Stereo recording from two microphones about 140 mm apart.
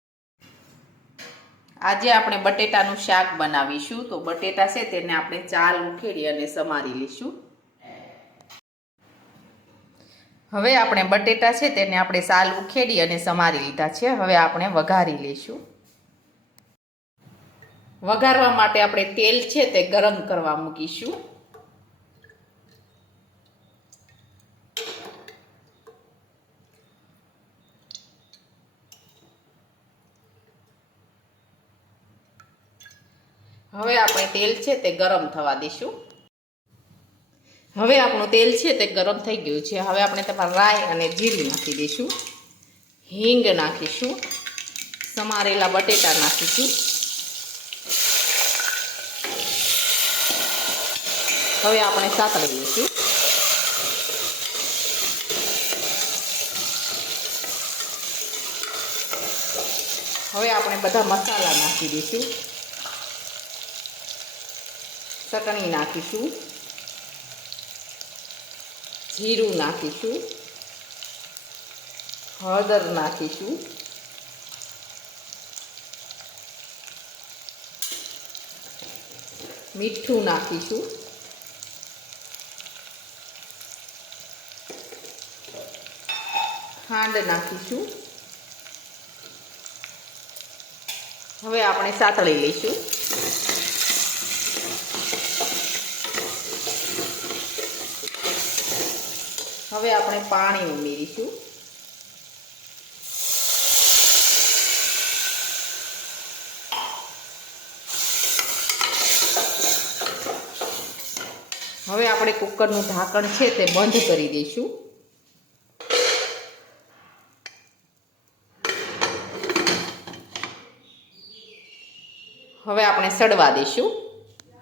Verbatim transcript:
આજે આપણે બટેટાનું શાક બનાવીશું. તો બટેટા છે તેને આપણે ચાલ ઉખેડી અને સમારી લઈશું. હવે આપણે બટેટા છે તેને આપણે સાલ ઉખેડી અને સમારી લીધા છે. હવે આપણે વઘારી લઈશું. વઘારવા માટે આપણે તેલ છે તે ગરમ કરવા મૂકીશું. હવે આપણે તેલ છે તે ગરમ થવા દઈશું. હવે આપણું તેલ છે તે ગરમ થઈ ગયું છે. હવે આપણે તેમાં રાઈ અને જીરું નાખી દઈશું. હિંગ નાખીશું. સમારેલા બટેટા નાખીશું. હવે આપણે સાતળી લઈશું. હવે આપણે બધા મસાલા નાખી દઈશું. ચટણી નાખીશું. જીરું નાખીશું. હળદર નાખીશું. મીઠું નાખીશું. ખાંડ નાખીશું. હવે આપણે સાતળી લઈશું. હવે આપણે પાણી ઉમેરીશું. હવે આપણે કુકરનું ઢાંકણ છે તે બંધ કરી દઈશું. હવે આપણે સડવા દઈશું.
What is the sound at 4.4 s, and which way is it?
A woman's voice, 10° left (ahead or behind).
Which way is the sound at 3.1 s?
10° left (ahead or behind).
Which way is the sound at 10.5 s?
5° right (ahead or behind).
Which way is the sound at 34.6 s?
5° left (ahead or behind).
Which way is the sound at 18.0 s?
10° left (ahead or behind).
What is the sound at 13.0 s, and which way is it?
A woman's voice, 5° right (ahead or behind).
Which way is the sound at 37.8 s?
15° left (ahead or behind).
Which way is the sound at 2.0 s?
Centre (ahead or behind).